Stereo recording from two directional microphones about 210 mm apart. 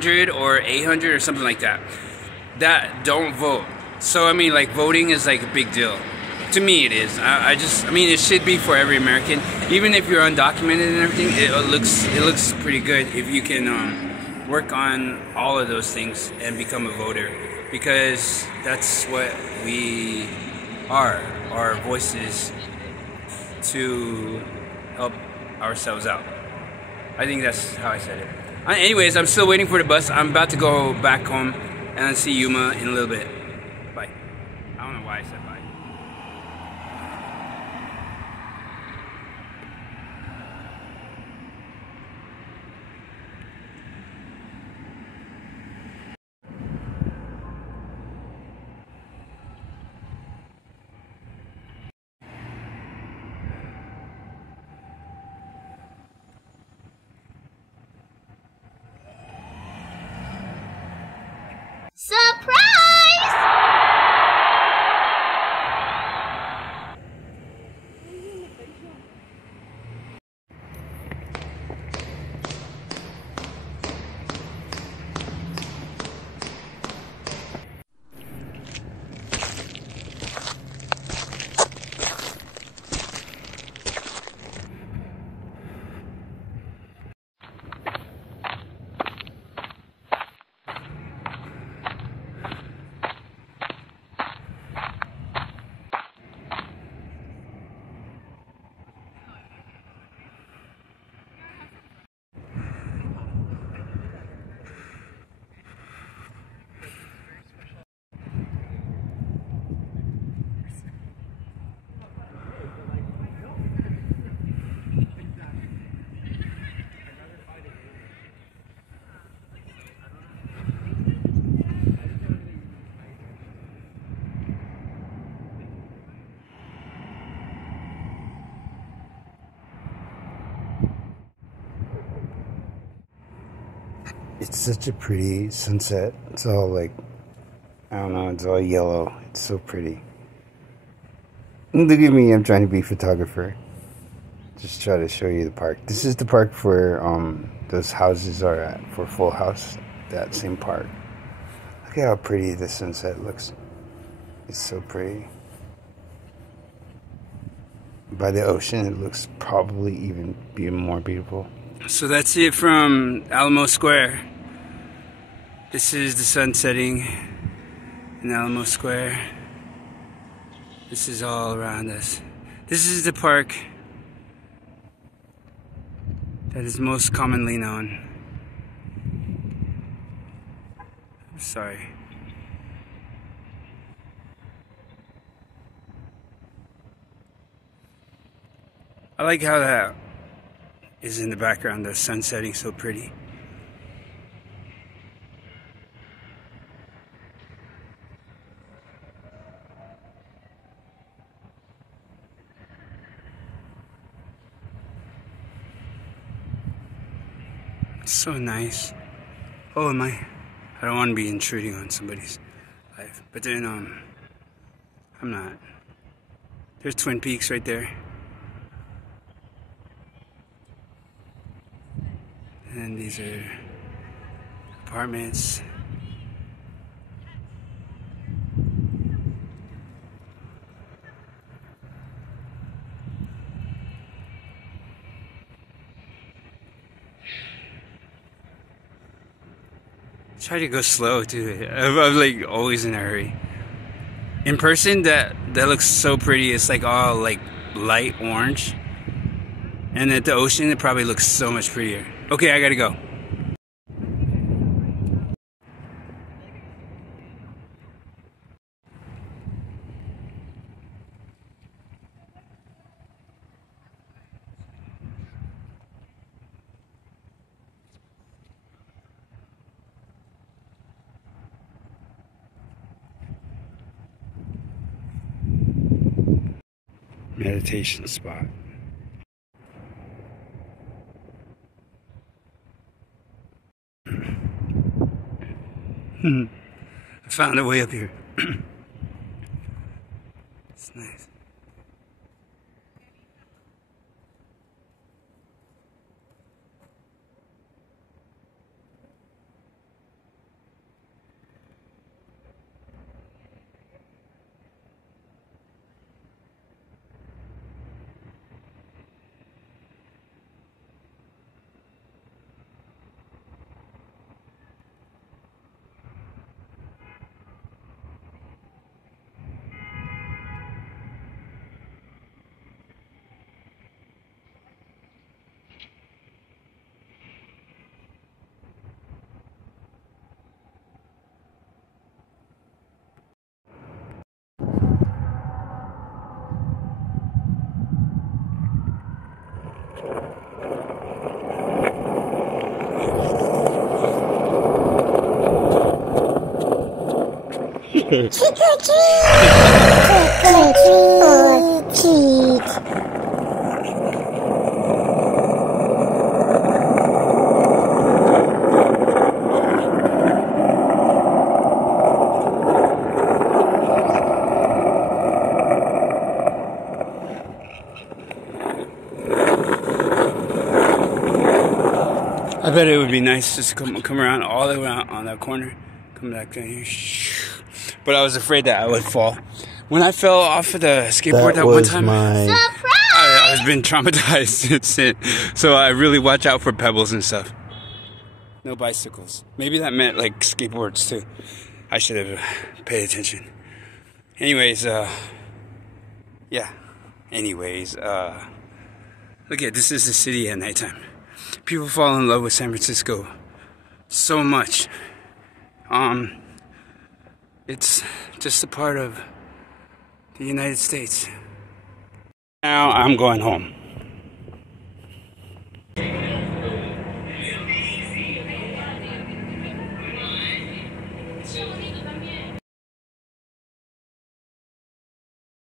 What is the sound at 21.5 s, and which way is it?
Speech, centre (ahead or behind).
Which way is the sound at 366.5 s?
15° left (ahead or behind).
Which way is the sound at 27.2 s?
Centre (ahead or behind).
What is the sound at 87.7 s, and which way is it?
Walk, centre (ahead or behind).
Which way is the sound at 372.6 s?
10° right (ahead or behind).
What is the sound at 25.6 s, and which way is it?
A man's voice, centre (ahead or behind).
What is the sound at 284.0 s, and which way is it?
Vehicle, centre (ahead or behind).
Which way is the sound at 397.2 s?
10° right (ahead or behind).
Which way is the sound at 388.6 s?
20° left (ahead or behind).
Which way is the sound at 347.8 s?
25° right (ahead or behind).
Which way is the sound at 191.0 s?
Centre (ahead or behind).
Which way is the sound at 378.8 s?
25° right (ahead or behind).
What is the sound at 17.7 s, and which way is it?
Speech, centre (ahead or behind).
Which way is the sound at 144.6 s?
15° right (ahead or behind).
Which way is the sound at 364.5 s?
5° left (ahead or behind).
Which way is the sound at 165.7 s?
Centre (ahead or behind).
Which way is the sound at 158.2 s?
15° right (ahead or behind).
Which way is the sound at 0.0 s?
Centre (ahead or behind).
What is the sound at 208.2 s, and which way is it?
Speech, centre (ahead or behind).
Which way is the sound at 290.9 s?
10° left (ahead or behind).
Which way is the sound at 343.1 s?
15° left (ahead or behind).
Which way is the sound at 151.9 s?
15° right (ahead or behind).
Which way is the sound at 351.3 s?
20° right (ahead or behind).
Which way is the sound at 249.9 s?
Centre (ahead or behind).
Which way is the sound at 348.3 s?
Centre (ahead or behind).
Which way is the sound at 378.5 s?
5° right (ahead or behind).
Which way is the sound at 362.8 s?
10° left (ahead or behind).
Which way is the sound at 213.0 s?
Centre (ahead or behind).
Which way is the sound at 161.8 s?
Centre (ahead or behind).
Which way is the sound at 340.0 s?
10° left (ahead or behind).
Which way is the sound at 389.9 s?
10° right (ahead or behind).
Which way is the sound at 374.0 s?
Centre (ahead or behind).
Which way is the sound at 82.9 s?
Centre (ahead or behind).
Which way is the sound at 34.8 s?
Centre (ahead or behind).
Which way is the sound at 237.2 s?
55° right (ahead or behind).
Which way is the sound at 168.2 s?
Centre (ahead or behind).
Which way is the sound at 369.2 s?
10° left (ahead or behind).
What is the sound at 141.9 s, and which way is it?
Speech, 15° right (ahead or behind).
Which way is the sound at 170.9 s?
Centre (ahead or behind).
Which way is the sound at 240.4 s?
Centre (ahead or behind).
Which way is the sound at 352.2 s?
10° left (ahead or behind).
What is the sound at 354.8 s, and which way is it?
Vehicle, 10° left (ahead or behind).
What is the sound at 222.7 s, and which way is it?
Speech, centre (ahead or behind).